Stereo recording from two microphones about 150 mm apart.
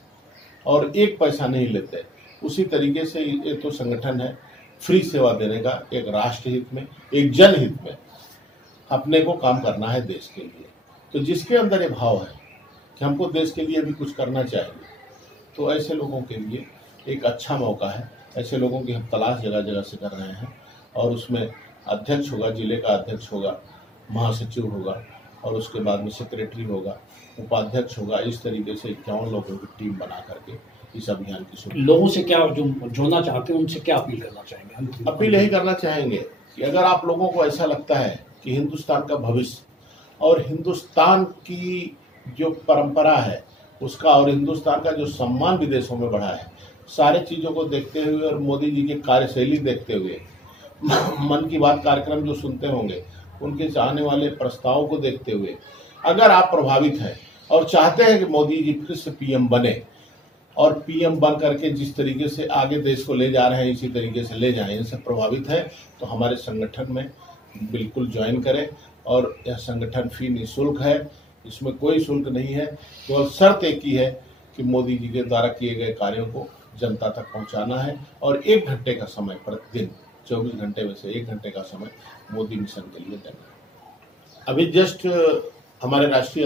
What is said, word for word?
और एक पैसा नहीं लेते। उसी तरीके से ये तो संगठन है फ्री सेवा देने का, एक राष्ट्र हित में, एक जनहित में अपने को काम करना है देश के लिए। तो जिसके अंदर ये भाव है कि हमको देश के लिए भी कुछ करना चाहिए, तो ऐसे लोगों के लिए एक अच्छा मौका है। ऐसे लोगों की हम तलाश जगह जगह से कर रहे हैं और उसमें अध्यक्ष होगा, जिले का अध्यक्ष होगा, महासचिव होगा और उसके बाद में सेक्रेटरी होगा, उपाध्यक्ष होगा। इस तरीके से इक्यावन लोगों की टीम बना करके इस अभियान की शुरुआत। लोगों से क्या जो जुड़ना चाहते हैं उनसे क्या अपील करना चाहेंगे? अपील यही करना चाहेंगे कि अगर आप लोगों को ऐसा लगता है कि हिंदुस्तान का भविष्य और हिंदुस्तान की जो परंपरा है उसका और हिंदुस्तान का जो सम्मान विदेशों में बढ़ा है, सारे चीज़ों को देखते हुए और मोदी जी की कार्यशैली देखते हुए, मन की बात कार्यक्रम जो सुनते होंगे, उनके चाहने वाले प्रस्तावों को देखते हुए अगर आप प्रभावित हैं और चाहते हैं कि मोदी जी फिर से पीएम बने और पीएम बन करके जिस तरीके से आगे देश को ले जा रहे हैं इसी तरीके से ले जाएं, इनसे प्रभावित है तो हमारे संगठन में बिल्कुल ज्वाइन करें। और यह संगठन फी निःशुल्क है, इसमें कोई शुल्क नहीं है, केवल शर्त एक ही है कि मोदी जी के द्वारा किए गए कार्यों को जनता तक पहुंचाना है और एक घंटे का समय प्रतिदिन, चौबीस घंटे में से एक घंटे का समय मोदी मिशन के लिए देना है। अभी जस्ट हमारे राष्ट्रीय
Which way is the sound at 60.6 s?
40° left (ahead or behind).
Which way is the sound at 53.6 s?
40° left (ahead or behind).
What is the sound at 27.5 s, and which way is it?
A man's voice, 40° left (ahead or behind).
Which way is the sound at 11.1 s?
40° left (ahead or behind).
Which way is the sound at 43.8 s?
40° left (ahead or behind).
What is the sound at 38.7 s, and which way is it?
A man's voice, 40° left (ahead or behind).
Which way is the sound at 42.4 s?
40° left (ahead or behind).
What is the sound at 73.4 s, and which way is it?
A man's voice, 40° left (ahead or behind).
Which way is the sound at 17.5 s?
40° left (ahead or behind).